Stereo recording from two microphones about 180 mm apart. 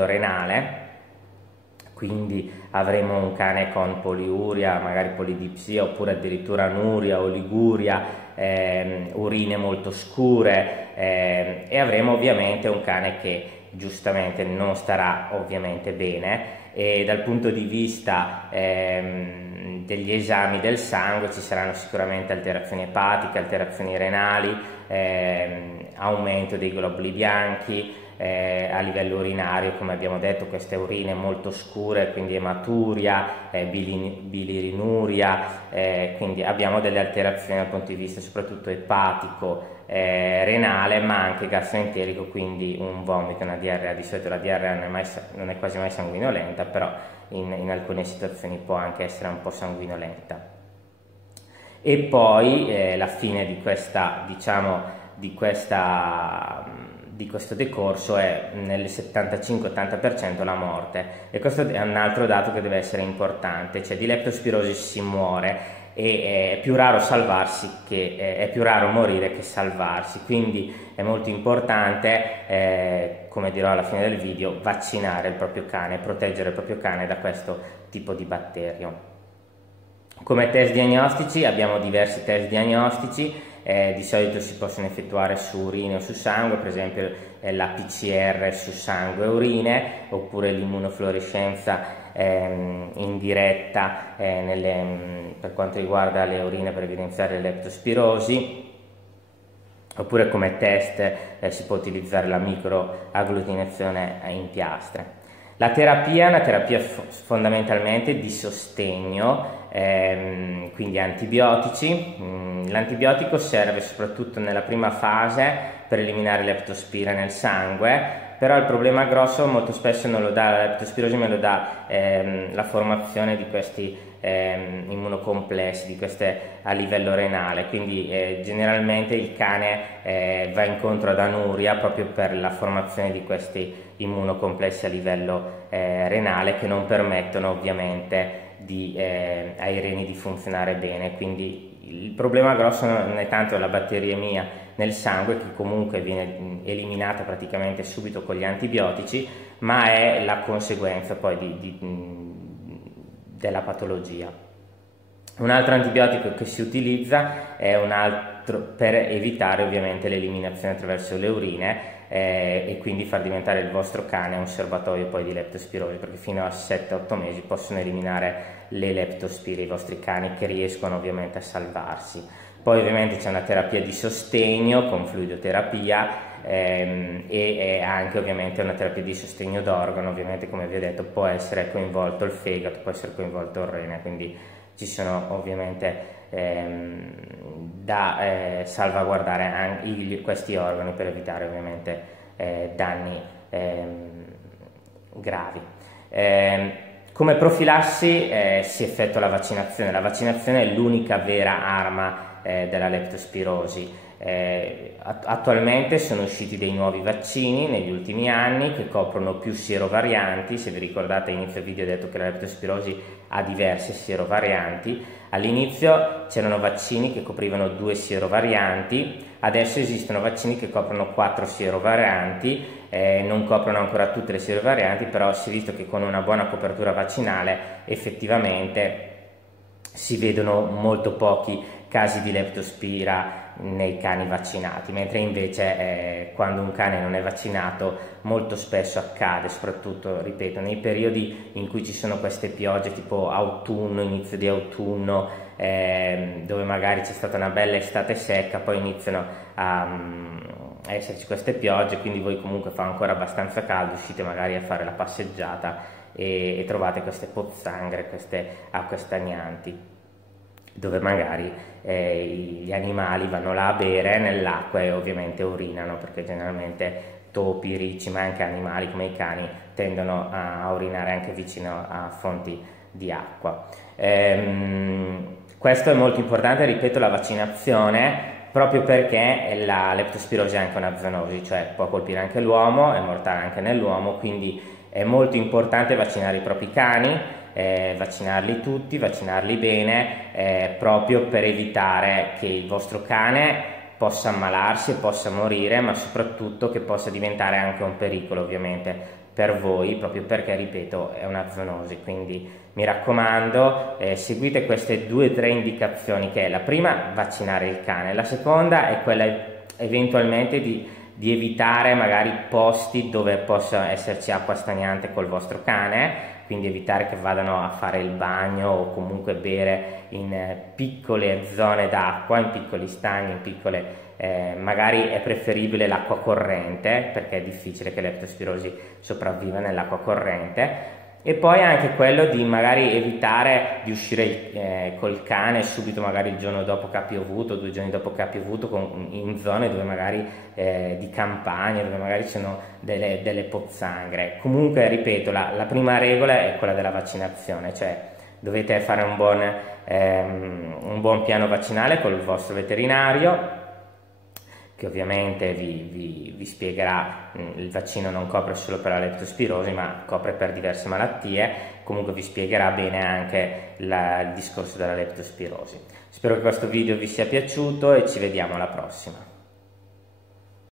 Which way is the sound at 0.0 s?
15° left (ahead or behind).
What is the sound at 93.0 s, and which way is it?
A man's voice, 15° left (ahead or behind).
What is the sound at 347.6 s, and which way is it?
Speech, 10° left (ahead or behind).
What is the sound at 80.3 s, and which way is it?
Speech, 15° left (ahead or behind).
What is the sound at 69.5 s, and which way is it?
Speech, 15° left (ahead or behind).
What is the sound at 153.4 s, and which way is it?
A man's voice, 10° left (ahead or behind).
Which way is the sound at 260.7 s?
10° left (ahead or behind).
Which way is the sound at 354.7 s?
15° left (ahead or behind).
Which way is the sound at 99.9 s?
15° left (ahead or behind).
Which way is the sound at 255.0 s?
10° left (ahead or behind).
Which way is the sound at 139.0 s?
15° left (ahead or behind).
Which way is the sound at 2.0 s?
15° left (ahead or behind).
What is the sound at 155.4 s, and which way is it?
A man's voice, 15° left (ahead or behind).